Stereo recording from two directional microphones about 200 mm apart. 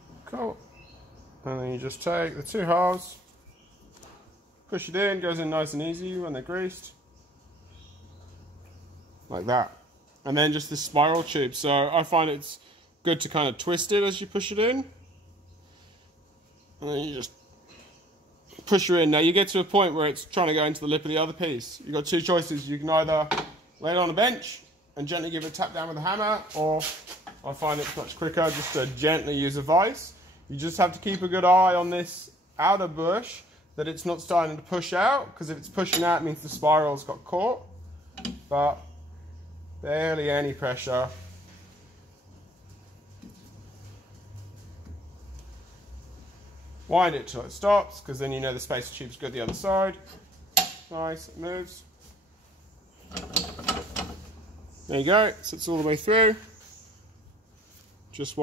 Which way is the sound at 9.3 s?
20° right (ahead or behind).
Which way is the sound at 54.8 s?
25° right (ahead or behind).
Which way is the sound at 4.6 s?
10° right (ahead or behind).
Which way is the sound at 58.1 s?
25° right (ahead or behind).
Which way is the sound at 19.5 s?
25° right (ahead or behind).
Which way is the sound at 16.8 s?
20° right (ahead or behind).